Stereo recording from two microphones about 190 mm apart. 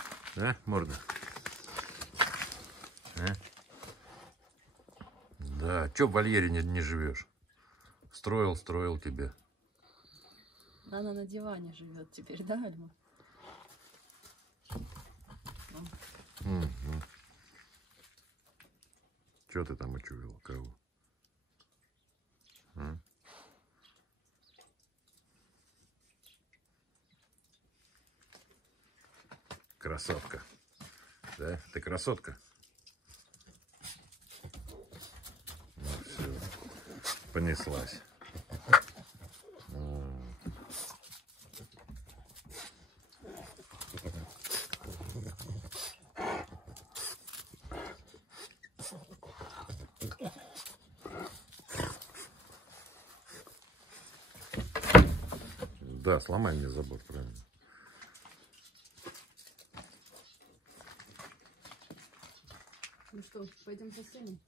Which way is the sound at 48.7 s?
Centre (ahead or behind).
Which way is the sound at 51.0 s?
10° left (ahead or behind).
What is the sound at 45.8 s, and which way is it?
Dog, centre (ahead or behind).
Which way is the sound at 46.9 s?
Centre (ahead or behind).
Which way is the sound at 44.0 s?
10° right (ahead or behind).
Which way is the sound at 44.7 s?
15° right (ahead or behind).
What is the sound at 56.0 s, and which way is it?
Speech, 20° right (ahead or behind).